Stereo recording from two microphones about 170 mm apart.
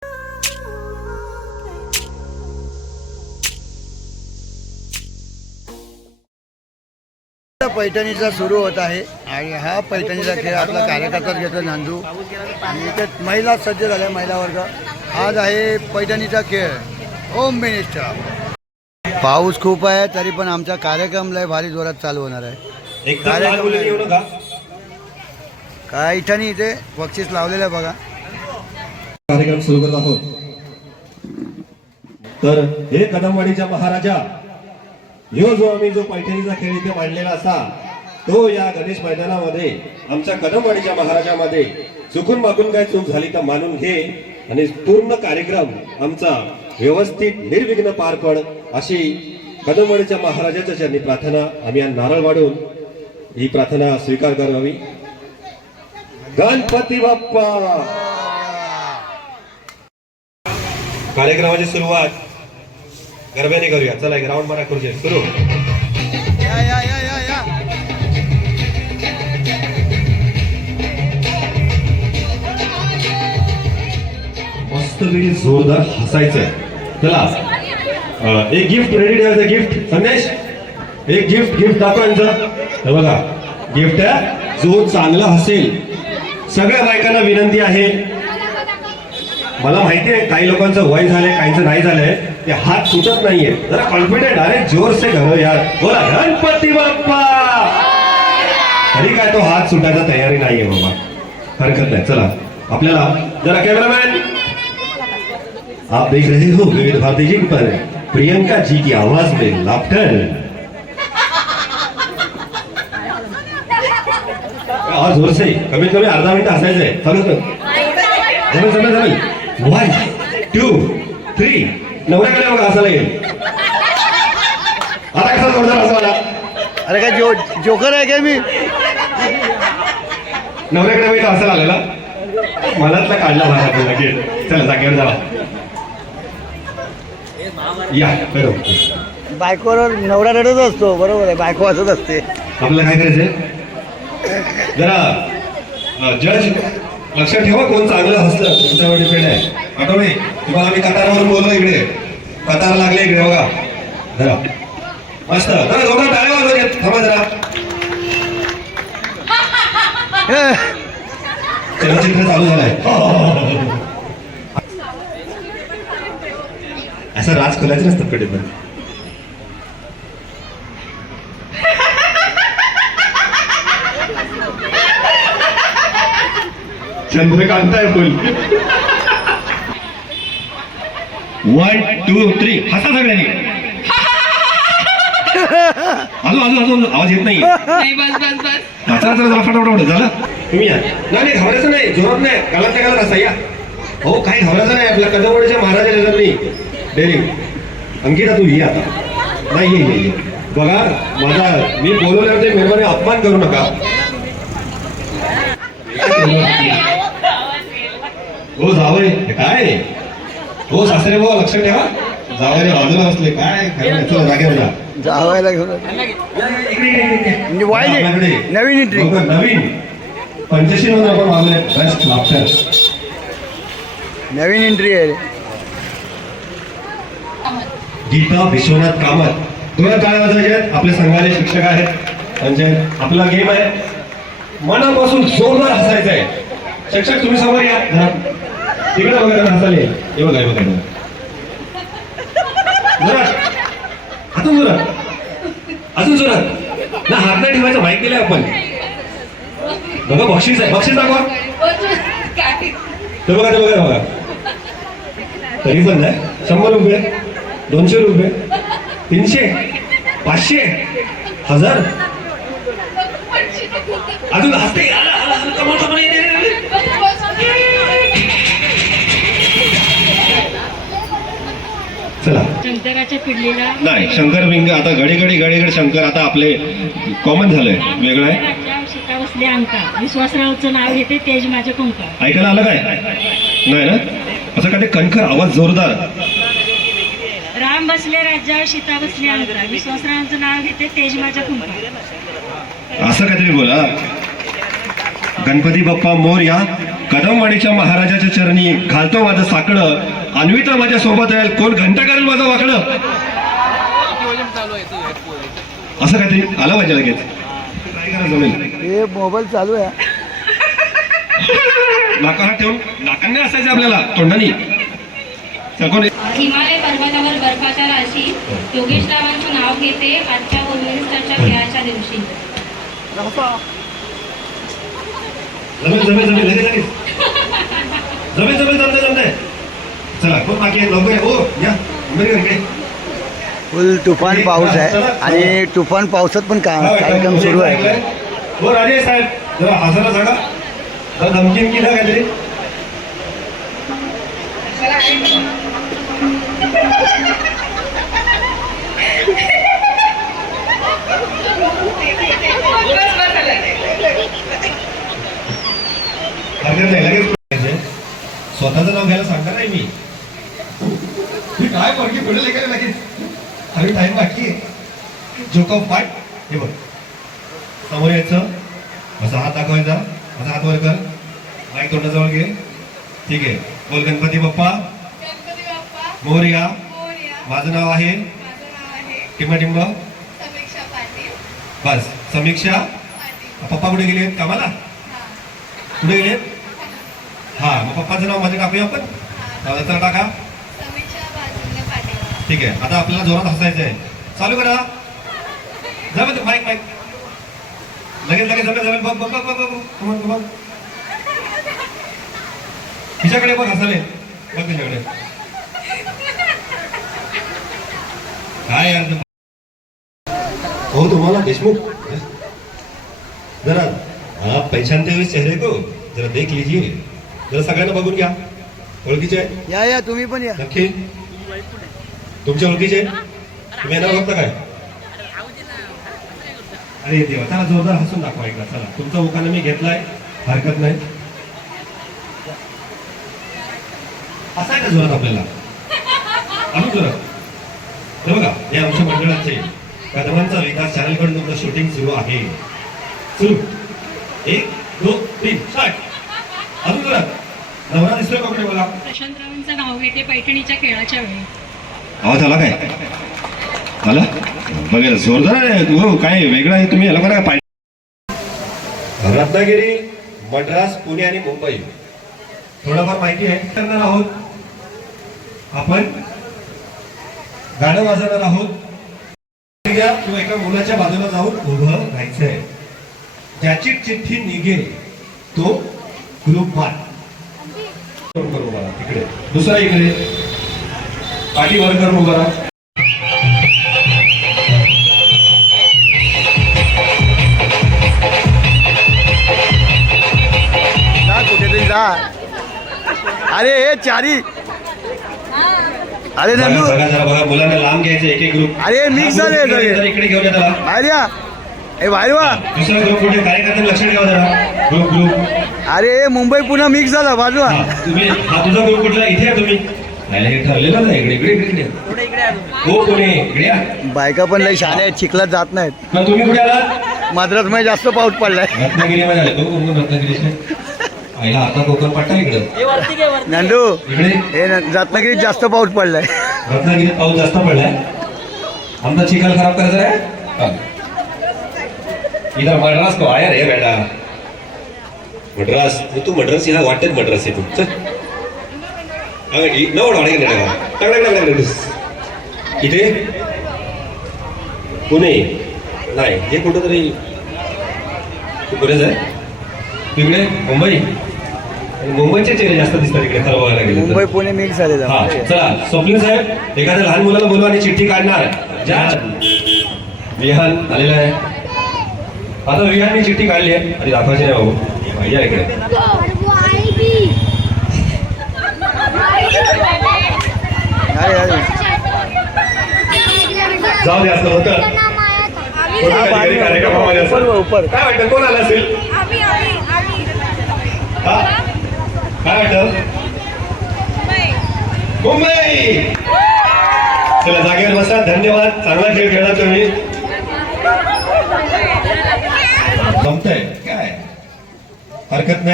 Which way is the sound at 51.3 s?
65° left (ahead or behind).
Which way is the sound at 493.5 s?
10° left (ahead or behind).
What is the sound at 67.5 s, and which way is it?
Music, 70° right (ahead or behind).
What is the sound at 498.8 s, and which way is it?
A man's voice, 15° left (ahead or behind).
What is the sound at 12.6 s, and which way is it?
A man's voice, 10° left (ahead or behind).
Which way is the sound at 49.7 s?
35° left (ahead or behind).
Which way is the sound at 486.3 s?
35° left (ahead or behind).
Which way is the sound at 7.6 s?
Centre (ahead or behind).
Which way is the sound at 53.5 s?
60° left (ahead or behind).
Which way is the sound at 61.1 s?
45° right (ahead or behind).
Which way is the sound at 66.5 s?
Centre (ahead or behind).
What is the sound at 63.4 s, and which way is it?
A man's voice, 50° right (ahead or behind).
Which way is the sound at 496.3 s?
10° left (ahead or behind).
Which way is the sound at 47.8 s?
55° left (ahead or behind).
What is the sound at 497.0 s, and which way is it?
A man's voice, 45° left (ahead or behind).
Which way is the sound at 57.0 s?
60° left (ahead or behind).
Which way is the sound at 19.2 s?
25° right (ahead or behind).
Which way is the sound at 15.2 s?
5° left (ahead or behind).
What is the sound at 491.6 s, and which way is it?
Music, centre (ahead or behind).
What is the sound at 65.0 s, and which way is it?
Music, 55° right (ahead or behind).